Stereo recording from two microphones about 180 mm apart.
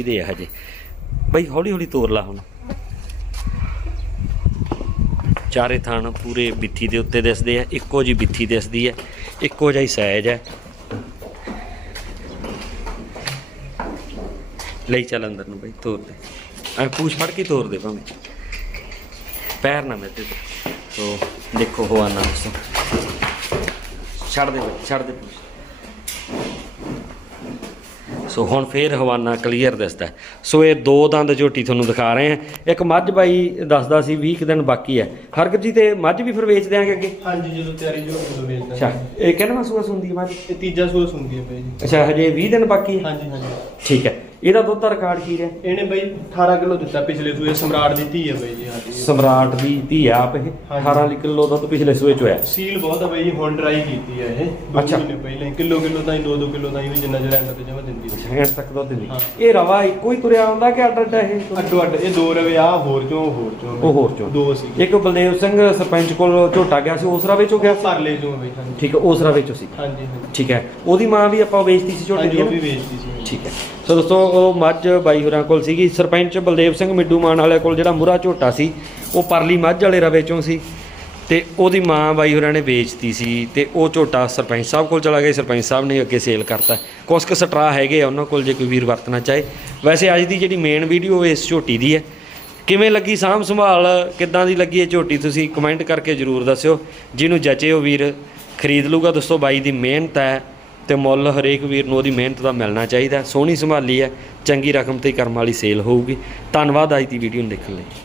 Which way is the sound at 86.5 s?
5° left (ahead or behind).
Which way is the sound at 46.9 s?
5° left (ahead or behind).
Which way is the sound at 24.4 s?
20° right (ahead or behind).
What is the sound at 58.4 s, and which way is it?
A man's voice, 15° left (ahead or behind).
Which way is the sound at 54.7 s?
10° left (ahead or behind).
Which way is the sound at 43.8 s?
10° left (ahead or behind).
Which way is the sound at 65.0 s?
10° left (ahead or behind).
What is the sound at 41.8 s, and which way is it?
Speech, 5° left (ahead or behind).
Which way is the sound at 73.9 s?
5° left (ahead or behind).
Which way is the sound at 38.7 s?
5° left (ahead or behind).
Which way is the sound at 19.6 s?
5° right (ahead or behind).